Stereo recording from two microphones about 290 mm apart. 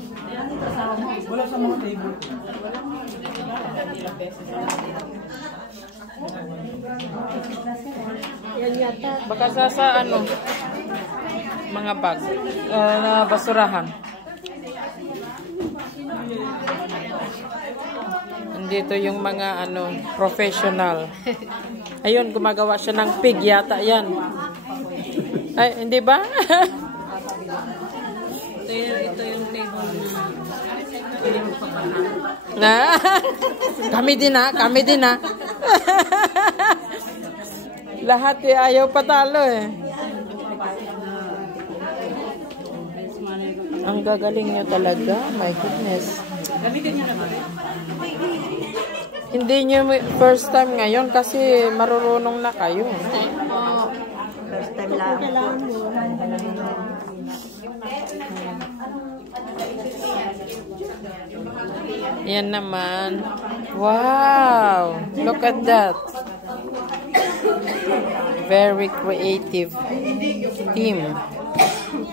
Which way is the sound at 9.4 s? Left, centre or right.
Centre.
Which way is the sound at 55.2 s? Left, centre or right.
Centre.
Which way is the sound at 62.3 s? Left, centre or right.
Centre.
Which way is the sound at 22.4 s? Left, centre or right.
Centre.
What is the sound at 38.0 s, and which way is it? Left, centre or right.
A woman's voice, centre.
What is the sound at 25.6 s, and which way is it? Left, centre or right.
Speech, centre.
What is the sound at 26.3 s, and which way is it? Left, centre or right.
Speech, centre.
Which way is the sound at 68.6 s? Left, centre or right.
Centre.